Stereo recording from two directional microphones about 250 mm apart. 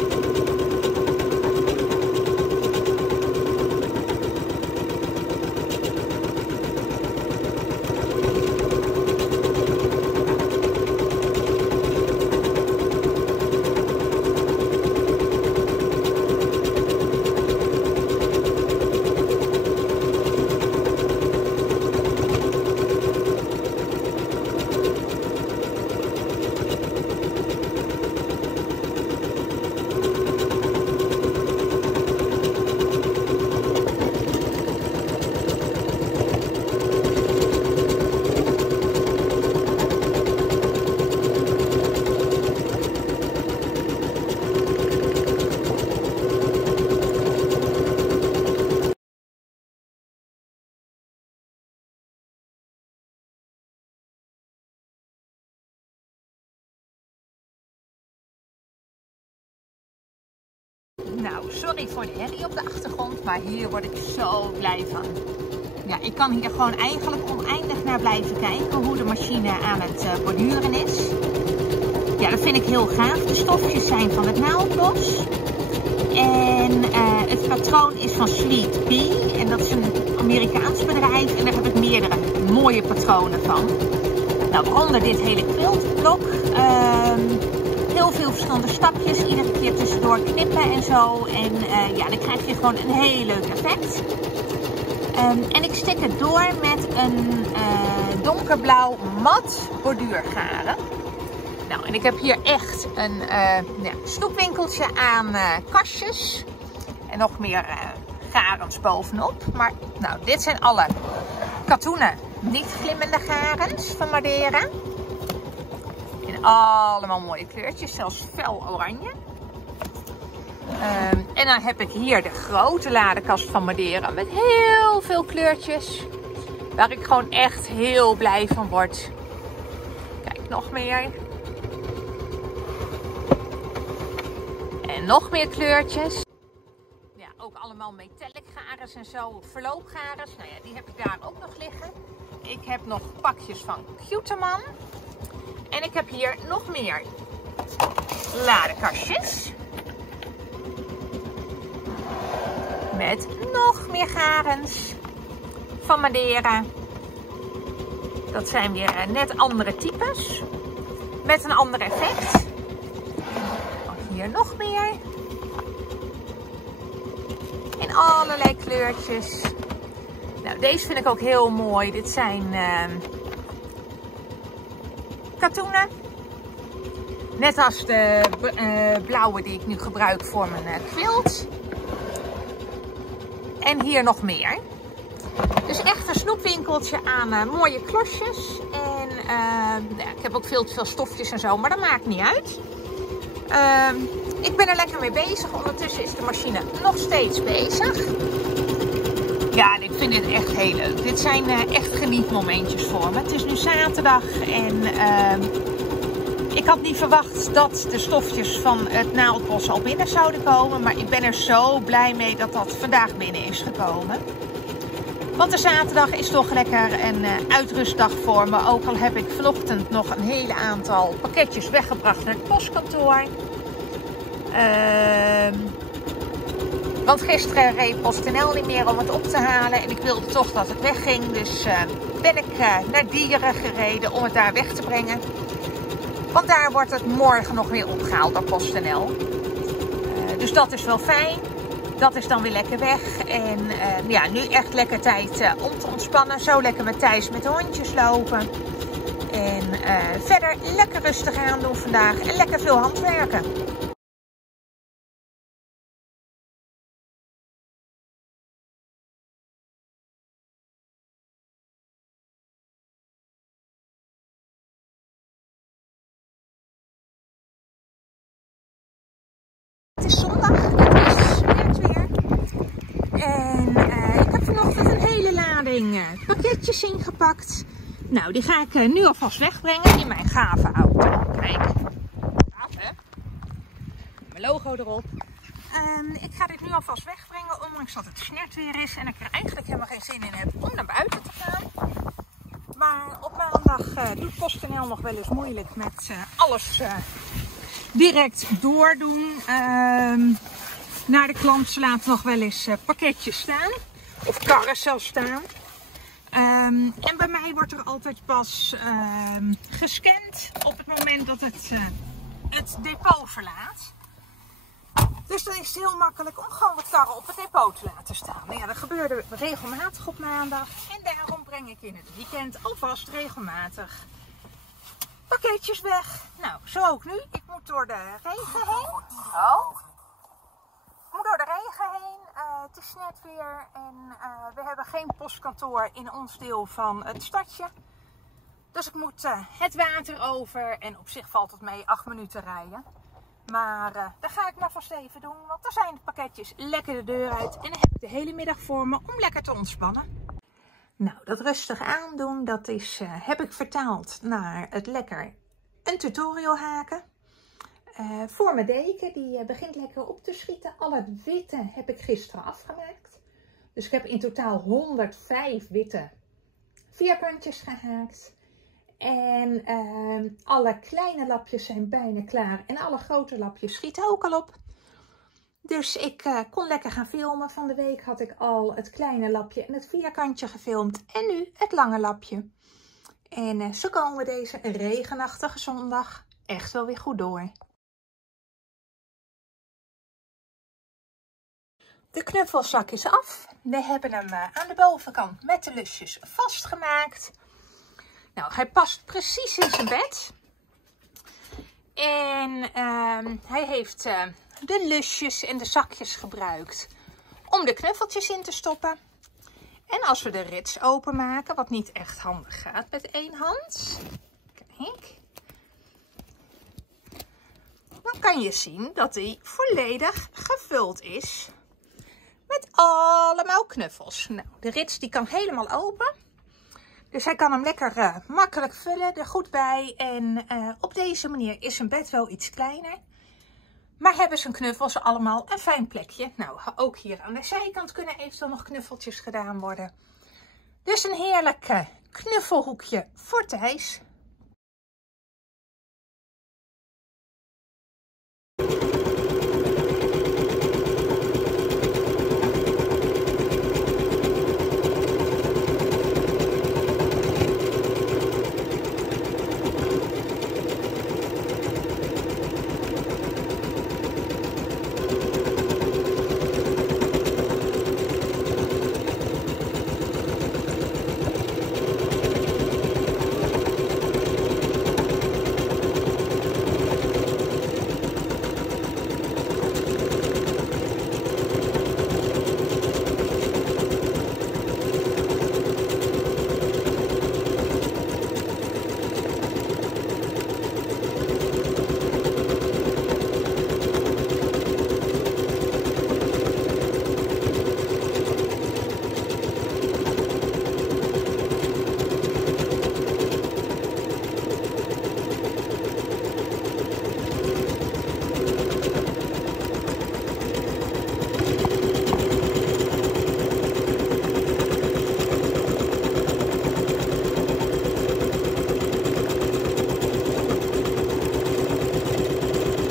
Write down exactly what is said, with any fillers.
Nou, sorry voor de herrie op de achtergrond, maar hier word ik zo blij van. Ja, ik kan hier gewoon eigenlijk oneindig naar blijven kijken hoe de machine aan het uh, borduren is. Ja, dat vind ik heel gaaf. De stofjes zijn van het naaldlos. En uh, het patroon is van Sweet Pea. En dat is een Amerikaans bedrijf. En daar heb ik meerdere mooie patronen van. Nou, waaronder dit hele quiltblok. Uh, Heel veel verschillende stapjes, iedere keer tussendoor knippen en zo. En uh, ja, dan krijg je gewoon een heel leuk effect. Um, en ik stek het door met een uh, donkerblauw mat borduurgaren. Nou, en ik heb hier echt een uh, ja, snoepwinkeltje aan uh, kastjes. En nog meer uh, garens bovenop. Maar nou, dit zijn alle katoenen, niet glimmende garens van Madeira. Allemaal mooie kleurtjes, zelfs fel oranje. Um, en dan heb ik hier de grote ladekast van Madeira met heel veel kleurtjes. Waar ik gewoon echt heel blij van word. Kijk, nog meer. En nog meer kleurtjes. Ja, ook allemaal metallic garens en zo, verloopgarens. Nou ja, die heb ik daar ook nog liggen. Ik heb nog pakjes van Cuterman. En ik heb hier nog meer ladekastjes. Met nog meer garens van Madeira. Dat zijn weer net andere types. Met een ander effect. Hier nog meer. In allerlei kleurtjes. Nou, deze vind ik ook heel mooi. Dit zijn Uh, katoenen. Net als de uh, blauwe die ik nu gebruik voor mijn uh, quilt. En hier nog meer. Dus echt een snoepwinkeltje aan uh, mooie klosjes. En uh, ja, ik heb ook veel te veel stofjes en zo, maar dat maakt niet uit. Uh, ik ben er lekker mee bezig. Ondertussen is de machine nog steeds bezig. Ja, ik vind dit echt heel leuk. Dit zijn uh, echt genietmomentjes voor me. Het is nu zaterdag en uh, ik had niet verwacht dat de stofjes van het naaldbos al binnen zouden komen. Maar ik ben er zo blij mee dat dat vandaag binnen is gekomen. Want de zaterdag is toch lekker een uh, uitrustdag voor me. Ook al heb ik vanochtend nog een hele aantal pakketjes weggebracht naar het postkantoor. Uh, Want gisteren reed PostNL niet meer om het op te halen en ik wilde toch dat het wegging. Dus uh, ben ik uh, naar Dieren gereden om het daar weg te brengen. Want daar wordt het morgen nog weer opgehaald door PostNL. Uh, dus dat is wel fijn. Dat is dan weer lekker weg. En uh, ja, nu echt lekker tijd uh, om te ontspannen. Zo lekker met Thijs met de hondjes lopen. En uh, verder lekker rustig aan doen vandaag en lekker veel handwerken. Het is zondag, het is wet weer. En uh, ik heb vanochtend een hele lading uh, pakketjes ingepakt. Nou, die ga ik uh, nu alvast wegbrengen in mijn gave auto. Kijk, gaaf hè? Mijn logo erop. Um, ik ga dit nu alvast wegbrengen, ondanks dat het snert weer is en ik er eigenlijk helemaal geen zin in heb om naar buiten te gaan. Maar op maandag uh, doet PostNL nog wel eens moeilijk met uh, alles uh, direct doordoen. Um, naar de klant, ze laten nog wel eens uh, pakketjes staan, of karren zelfs staan. Um, en bij mij wordt er altijd pas um, gescand op het moment dat het uh, het depot verlaat. Dus dan is het heel makkelijk om gewoon wat karren op het depot te laten staan. Nou ja, dat gebeurde regelmatig op maandag. En daarom breng ik in het weekend alvast regelmatig pakketjes weg. Nou, zo ook nu. Ik moet door de regen heen. Oh. Ik moet door de regen heen. Uh, het is net weer. En uh, we hebben geen postkantoor in ons deel van het stadje. Dus ik moet uh, het water over. En op zich valt het mee acht minuten rijden. Maar uh, dat ga ik maar vast even doen, want dan zijn de pakketjes lekker de deur uit. En dan heb ik de hele middag voor me om lekker te ontspannen. Nou, dat rustig aandoen, dat is, uh, heb ik vertaald naar het lekker een tutorial haken. Uh, voor mijn deken, die uh, begint lekker op te schieten. Al het witte heb ik gisteren afgemaakt. Dus ik heb in totaal honderdvijf witte vierkantjes gehaakt. En uh, alle kleine lapjes zijn bijna klaar. En alle grote lapjes schieten ook al op. Dus ik uh, kon lekker gaan filmen. Van de week had ik al het kleine lapje en het vierkantje gefilmd. En nu het lange lapje. En uh, zo komen we deze regenachtige zondag echt wel weer goed door. De knuffelzak is af. We hebben hem uh, aan de bovenkant met de lusjes vastgemaakt. Nou, hij past precies in zijn bed. En uh, hij heeft uh, de lusjes en de zakjes gebruikt om de knuffeltjes in te stoppen. En als we de rits openmaken, wat niet echt handig gaat met één hand. Kijk. Dan kan je zien dat hij volledig gevuld is met allemaal knuffels. Nou, de rits die kan helemaal open. Dus hij kan hem lekker uh, makkelijk vullen, er goed bij. En uh, op deze manier is zijn bed wel iets kleiner. Maar hebben zijn knuffels allemaal een fijn plekje. Nou, ook hier aan de zijkant kunnen eventueel nog knuffeltjes gedaan worden. Dus een heerlijk uh, knuffelhoekje voor Thijs.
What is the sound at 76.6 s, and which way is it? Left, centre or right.
Speech, centre.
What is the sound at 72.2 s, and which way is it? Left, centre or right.
Speech, centre.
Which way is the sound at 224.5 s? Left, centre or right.
Left.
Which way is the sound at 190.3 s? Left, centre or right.
Centre.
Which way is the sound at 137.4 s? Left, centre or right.
Centre.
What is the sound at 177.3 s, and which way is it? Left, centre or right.
Speech, centre.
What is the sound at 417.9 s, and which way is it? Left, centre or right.
Speech, left.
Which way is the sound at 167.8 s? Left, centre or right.
Centre.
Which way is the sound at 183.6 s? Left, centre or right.
Centre.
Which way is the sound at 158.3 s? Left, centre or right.
Centre.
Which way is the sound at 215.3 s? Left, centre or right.
Left.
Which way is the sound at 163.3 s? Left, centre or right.
Centre.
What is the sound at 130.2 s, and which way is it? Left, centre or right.
Speech, centre.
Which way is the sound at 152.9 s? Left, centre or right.
Centre.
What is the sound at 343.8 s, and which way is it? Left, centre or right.
Speech, centre.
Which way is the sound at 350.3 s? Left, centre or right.
Right.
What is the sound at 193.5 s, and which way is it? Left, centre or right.
Speech, centre.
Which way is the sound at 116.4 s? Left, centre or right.
Centre.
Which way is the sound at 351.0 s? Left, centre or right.
Centre.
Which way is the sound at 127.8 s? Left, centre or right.
Centre.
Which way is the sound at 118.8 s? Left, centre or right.
Centre.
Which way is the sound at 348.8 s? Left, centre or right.
Left.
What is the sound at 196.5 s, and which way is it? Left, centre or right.
Speech, centre.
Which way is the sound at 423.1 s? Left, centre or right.
Centre.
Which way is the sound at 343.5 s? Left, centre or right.
Centre.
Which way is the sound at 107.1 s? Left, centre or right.
Centre.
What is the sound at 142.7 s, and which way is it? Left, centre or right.
Speech, centre.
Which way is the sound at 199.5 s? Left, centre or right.
Centre.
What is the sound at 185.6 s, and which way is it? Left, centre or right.
Speech, centre.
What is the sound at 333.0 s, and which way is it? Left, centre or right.
A woman's voice, centre.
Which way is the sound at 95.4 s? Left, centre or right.
Centre.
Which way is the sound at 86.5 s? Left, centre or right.
Centre.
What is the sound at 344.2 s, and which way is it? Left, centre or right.
A woman's voice, centre.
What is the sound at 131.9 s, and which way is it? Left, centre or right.
Vehicle, centre.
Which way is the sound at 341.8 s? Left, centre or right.
Centre.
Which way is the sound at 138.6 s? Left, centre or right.
Centre.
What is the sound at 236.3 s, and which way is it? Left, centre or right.
Speech, centre.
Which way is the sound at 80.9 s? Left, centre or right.
Centre.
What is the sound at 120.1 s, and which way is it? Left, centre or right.
Speech, centre.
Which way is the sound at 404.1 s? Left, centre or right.
Centre.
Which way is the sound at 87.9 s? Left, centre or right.
Centre.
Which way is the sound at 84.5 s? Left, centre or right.
Centre.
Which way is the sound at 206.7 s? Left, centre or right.
Left.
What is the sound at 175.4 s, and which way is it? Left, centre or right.
Speech, centre.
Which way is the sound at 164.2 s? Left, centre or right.
Centre.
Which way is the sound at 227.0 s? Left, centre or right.
Centre.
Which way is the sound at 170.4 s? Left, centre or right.
Centre.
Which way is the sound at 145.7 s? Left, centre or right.
Centre.